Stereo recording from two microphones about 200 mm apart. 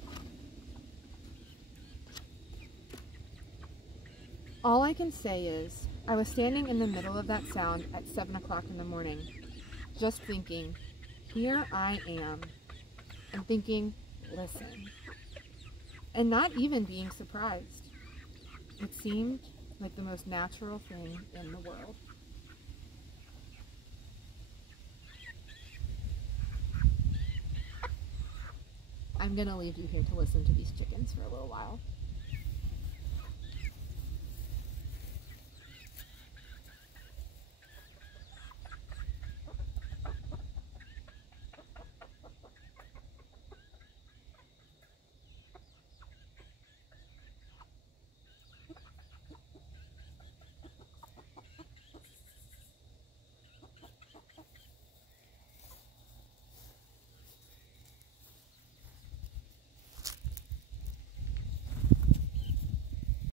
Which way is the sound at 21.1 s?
15° left (ahead or behind).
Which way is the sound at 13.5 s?
20° left (ahead or behind).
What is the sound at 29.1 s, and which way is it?
Speech, 20° left (ahead or behind).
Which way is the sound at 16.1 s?
25° left (ahead or behind).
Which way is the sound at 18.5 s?
Centre (ahead or behind).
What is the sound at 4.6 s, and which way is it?
A woman's voice, 20° left (ahead or behind).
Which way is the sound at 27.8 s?
5° left (ahead or behind).